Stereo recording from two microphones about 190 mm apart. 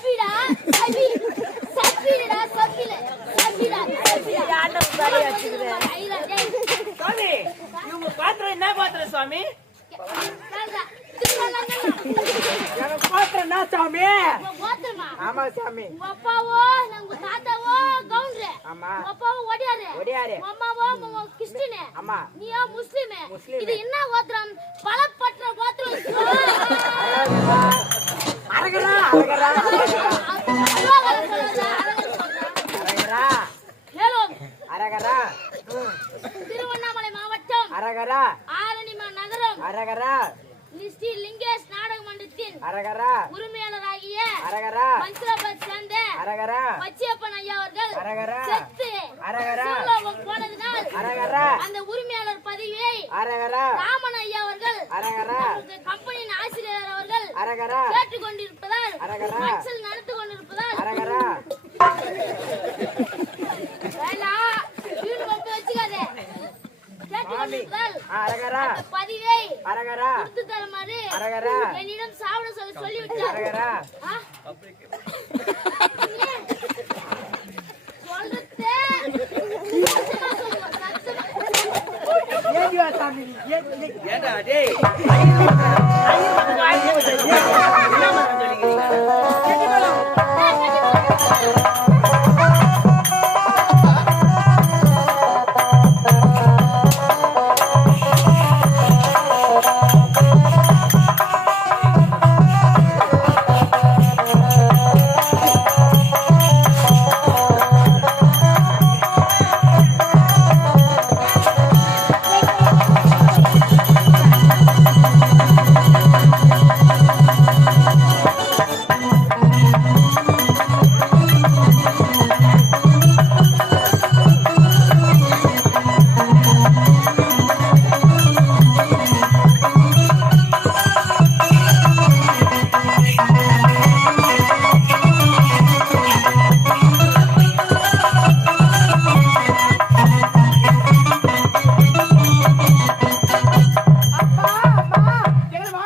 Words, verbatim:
பாத்திரம் என்ன பாத்திரம் சுவாமி? பாத்திரம் சாமி. ஆமா சாமி. அப்பாவோ நம்ம தாத்தாவோ கவுண்டர். ஆமா. அப்பாவோ ஒடியாரு. ஒடியாரு. அம்மாவோ கிறிஸ்டியன். ஆமா. நீயா முஸ்லிம். முஸ்லிம். இது என்ன கோத்திரம்? பலப்பற்ற கோத்திரம். அரகரா அரகரா அரகரா ஹலோ அரகரா திருவண்ணாமலை மாவட்டம் அரகரா ஆரணிமா நகரம் அரகரா ஸ்ரீ லிங்கேஷ் நாடக மன்றத்தின் அரகரா உரிமையாளராகிய அரகரா மந்திரபத் சேர்ந்த அரகரா பச்சையப்பன் ஐயா அவர்கள் அரகரா செத்து அரகரா சிவலோகம் போனதினால் அரகரா அந்த உரிமையாளர் பதவியை அரகரா ராமன் ஐயா அவர்கள் அரகரா கம்பெனியின் ஆசிரியர் அவர்கள் அரகரா கேட்டுக் கொண்டிருப்பதால் அரகரா மக்கள் நடந்து கொண்டிருப்பதால் அரகரா வேலா வீடு வந்து வச்சுக்காதே அரகரா பதிவை அரகரா கொடுத்து தரமாறு அரகரா என்னிடம் சாப்பிட சொல்லி சொல்லிவிட்டார் அரகரா சொல்றதே ஏடியா சாமி ஏடா டேய்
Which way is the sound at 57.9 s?
Centre (ahead or behind).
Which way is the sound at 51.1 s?
10° right (ahead or behind).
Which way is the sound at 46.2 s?
10° right (ahead or behind).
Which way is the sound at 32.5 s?
5° right (ahead or behind).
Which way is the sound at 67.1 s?
5° right (ahead or behind).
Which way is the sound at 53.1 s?
15° right (ahead or behind).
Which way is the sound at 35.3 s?
50° left (ahead or behind).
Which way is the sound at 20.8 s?
Centre (ahead or behind).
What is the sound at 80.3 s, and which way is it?
Chatter, 25° left (ahead or behind).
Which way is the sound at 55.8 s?
Centre (ahead or behind).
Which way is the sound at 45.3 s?
Centre (ahead or behind).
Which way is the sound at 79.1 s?
30° left (ahead or behind).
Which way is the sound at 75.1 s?
30° left (ahead or behind).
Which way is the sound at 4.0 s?
5° right (ahead or behind).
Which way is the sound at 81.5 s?
Centre (ahead or behind).